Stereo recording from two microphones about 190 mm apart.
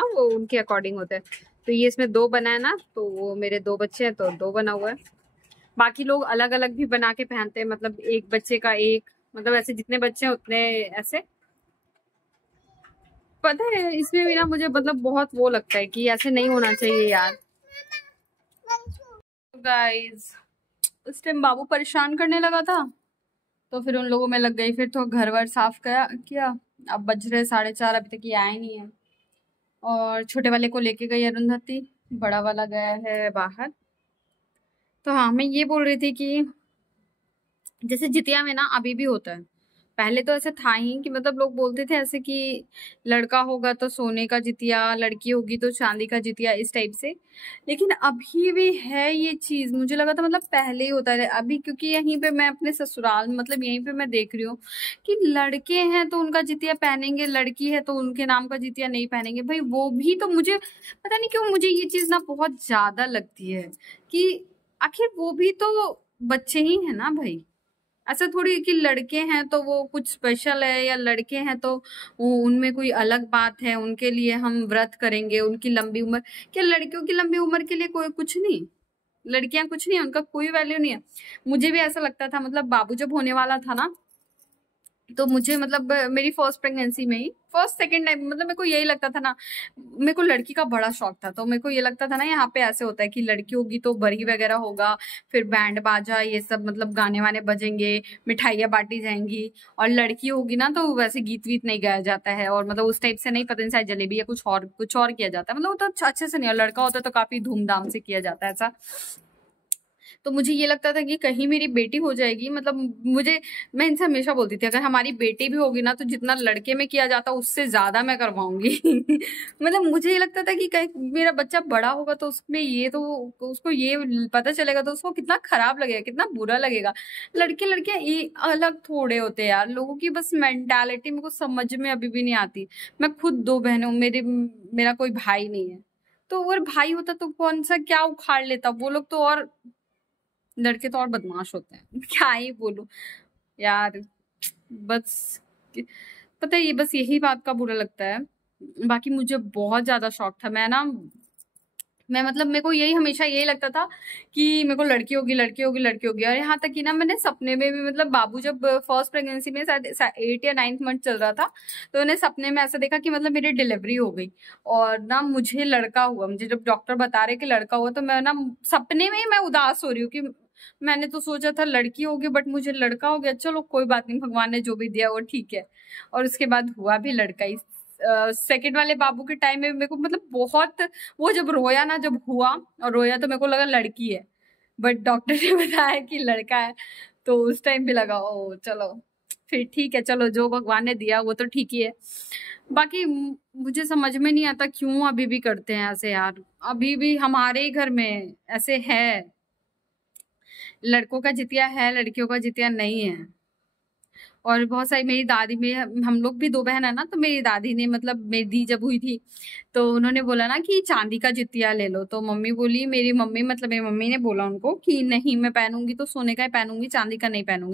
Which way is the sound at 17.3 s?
65° left (ahead or behind).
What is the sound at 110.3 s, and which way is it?
Speech, centre (ahead or behind).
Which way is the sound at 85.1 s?
5° left (ahead or behind).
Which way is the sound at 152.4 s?
5° left (ahead or behind).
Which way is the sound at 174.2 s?
5° left (ahead or behind).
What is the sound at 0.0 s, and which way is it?
Speech, 5° left (ahead or behind).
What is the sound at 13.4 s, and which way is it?
Speech, 10° left (ahead or behind).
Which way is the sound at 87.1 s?
5° left (ahead or behind).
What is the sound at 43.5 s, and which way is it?
A woman's voice, 5° left (ahead or behind).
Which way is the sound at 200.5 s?
5° left (ahead or behind).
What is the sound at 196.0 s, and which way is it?
Speech, 5° left (ahead or behind).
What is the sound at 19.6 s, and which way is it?
A woman's voice, 10° left (ahead or behind).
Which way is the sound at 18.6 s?
35° left (ahead or behind).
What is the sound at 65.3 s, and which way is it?
A woman's voice, centre (ahead or behind).